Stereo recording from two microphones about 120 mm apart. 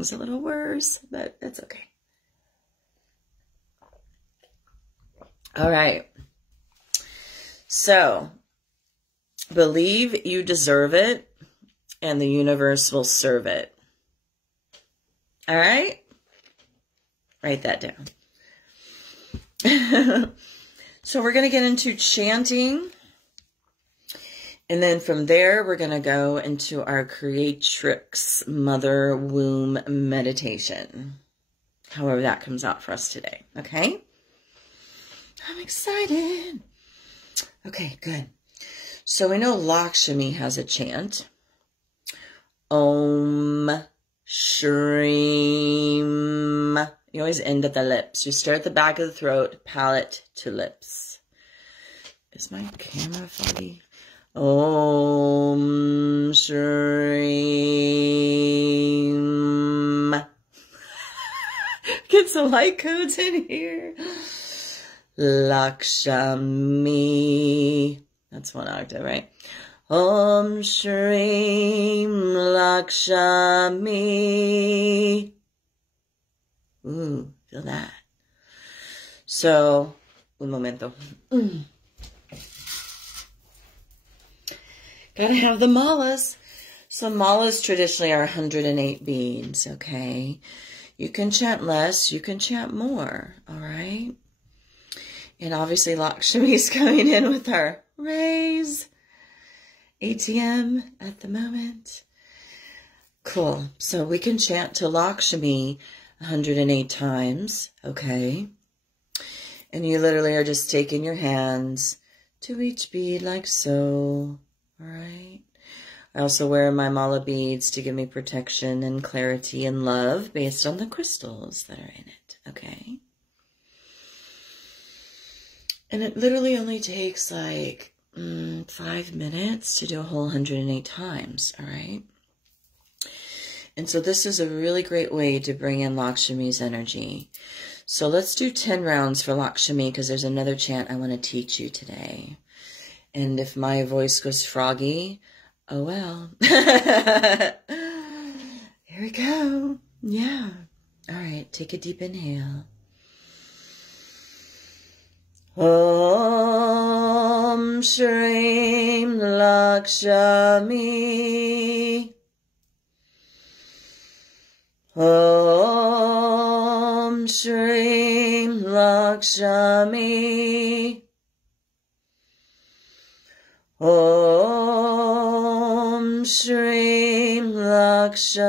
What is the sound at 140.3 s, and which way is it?
Speech, 15° right (ahead or behind).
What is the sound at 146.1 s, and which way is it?
Speech, centre (ahead or behind).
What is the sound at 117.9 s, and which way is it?
Speech, 20° right (ahead or behind).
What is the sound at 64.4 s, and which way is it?
Speech, 25° right (ahead or behind).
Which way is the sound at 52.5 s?
20° right (ahead or behind).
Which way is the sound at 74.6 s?
60° left (ahead or behind).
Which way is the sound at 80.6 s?
20° right (ahead or behind).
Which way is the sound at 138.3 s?
30° right (ahead or behind).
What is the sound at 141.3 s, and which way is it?
Speech, 40° left (ahead or behind).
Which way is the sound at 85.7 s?
40° right (ahead or behind).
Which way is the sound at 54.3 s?
25° right (ahead or behind).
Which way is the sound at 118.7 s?
20° right (ahead or behind).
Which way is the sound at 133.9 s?
30° right (ahead or behind).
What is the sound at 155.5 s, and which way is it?
Speech, 25° right (ahead or behind).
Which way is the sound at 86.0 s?
30° right (ahead or behind).